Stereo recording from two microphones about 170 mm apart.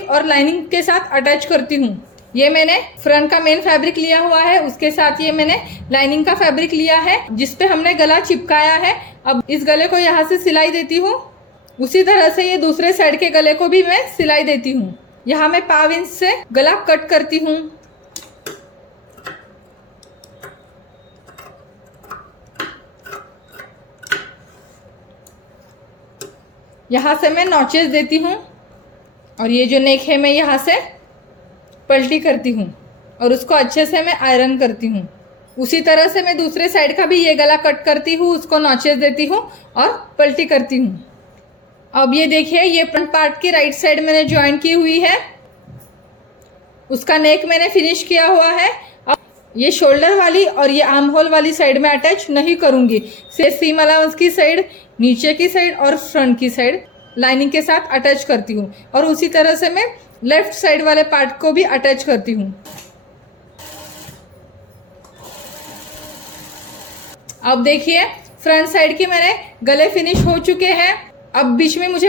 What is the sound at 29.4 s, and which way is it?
A woman's voice, 55° left (ahead or behind).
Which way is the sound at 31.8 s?
55° left (ahead or behind).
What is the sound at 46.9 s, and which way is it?
A woman's voice, 55° left (ahead or behind).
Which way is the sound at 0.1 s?
50° left (ahead or behind).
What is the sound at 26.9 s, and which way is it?
A woman's voice, 60° left (ahead or behind).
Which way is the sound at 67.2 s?
55° left (ahead or behind).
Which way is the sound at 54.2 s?
55° left (ahead or behind).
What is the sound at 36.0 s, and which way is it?
A woman's voice, 55° left (ahead or behind).